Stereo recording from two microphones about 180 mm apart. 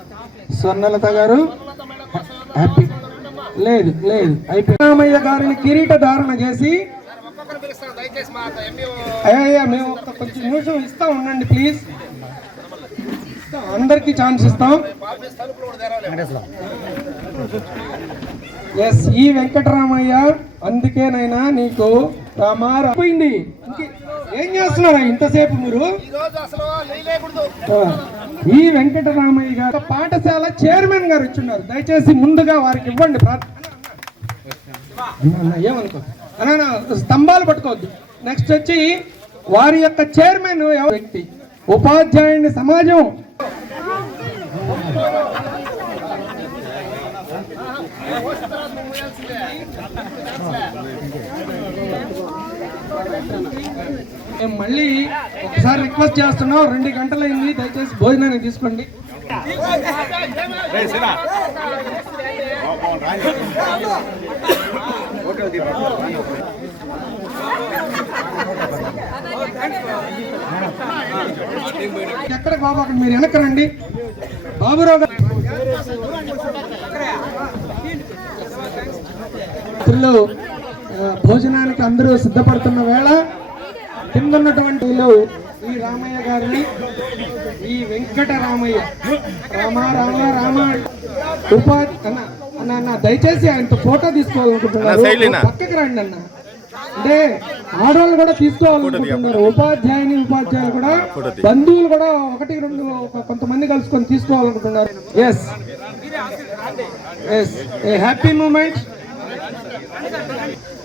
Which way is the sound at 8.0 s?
Centre (ahead or behind).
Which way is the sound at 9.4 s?
25° right (ahead or behind).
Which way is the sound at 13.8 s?
25° right (ahead or behind).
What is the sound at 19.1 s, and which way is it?
Speech, 25° right (ahead or behind).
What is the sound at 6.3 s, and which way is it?
Speech, 25° right (ahead or behind).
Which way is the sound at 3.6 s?
30° right (ahead or behind).